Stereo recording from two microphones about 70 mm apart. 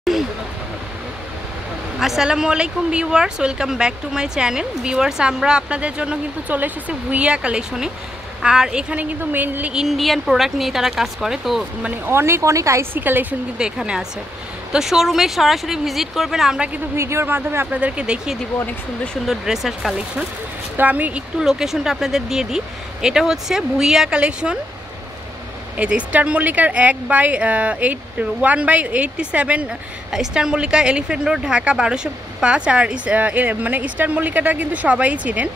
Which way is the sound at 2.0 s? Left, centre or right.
Centre.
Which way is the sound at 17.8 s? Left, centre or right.
Centre.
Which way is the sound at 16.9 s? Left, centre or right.
Right.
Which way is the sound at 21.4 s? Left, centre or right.
Centre.